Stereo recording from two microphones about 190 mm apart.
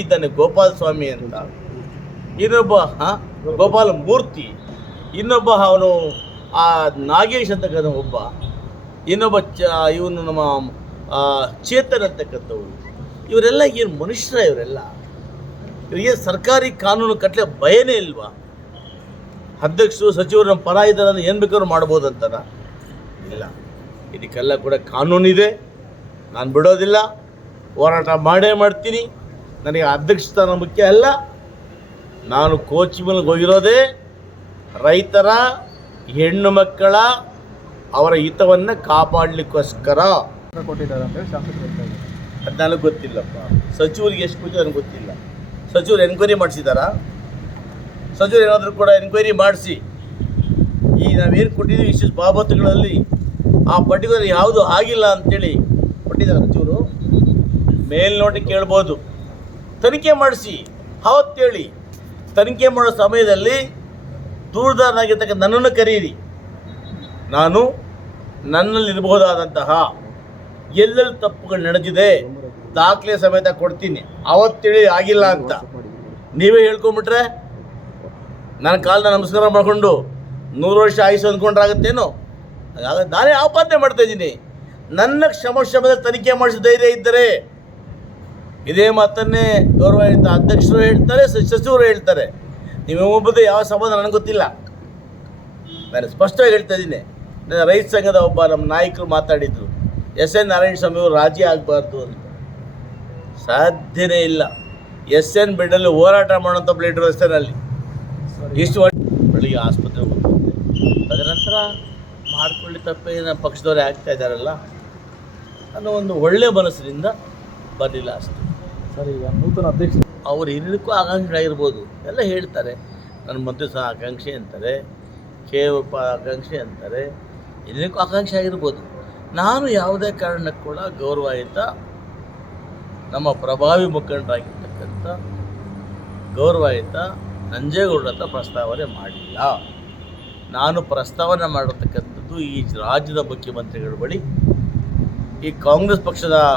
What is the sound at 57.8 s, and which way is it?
Speech, 5° right (ahead or behind).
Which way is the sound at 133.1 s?
Centre (ahead or behind).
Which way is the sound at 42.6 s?
Centre (ahead or behind).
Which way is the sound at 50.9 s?
5° left (ahead or behind).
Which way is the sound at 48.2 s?
Centre (ahead or behind).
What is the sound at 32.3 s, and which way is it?
Speech, 5° right (ahead or behind).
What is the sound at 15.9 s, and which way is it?
Speech, centre (ahead or behind).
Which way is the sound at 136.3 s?
Centre (ahead or behind).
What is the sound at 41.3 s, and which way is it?
Speech, 5° left (ahead or behind).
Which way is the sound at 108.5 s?
Centre (ahead or behind).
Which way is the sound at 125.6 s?
5° right (ahead or behind).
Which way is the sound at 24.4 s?
5° right (ahead or behind).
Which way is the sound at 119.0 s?
25° left (ahead or behind).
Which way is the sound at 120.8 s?
5° right (ahead or behind).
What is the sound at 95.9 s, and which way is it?
Speech, 5° right (ahead or behind).